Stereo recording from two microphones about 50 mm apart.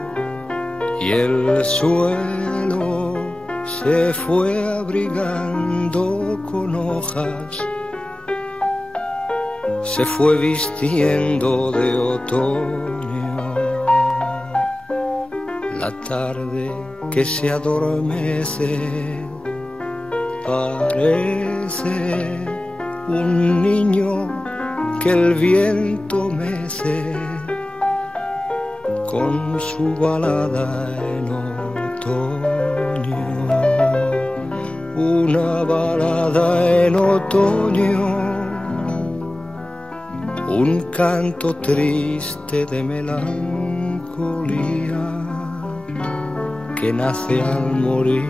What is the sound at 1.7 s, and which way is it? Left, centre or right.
Music, centre.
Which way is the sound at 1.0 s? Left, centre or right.
Centre.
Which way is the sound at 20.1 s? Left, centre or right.
Left.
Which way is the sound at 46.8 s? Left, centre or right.
Left.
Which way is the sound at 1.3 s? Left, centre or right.
Left.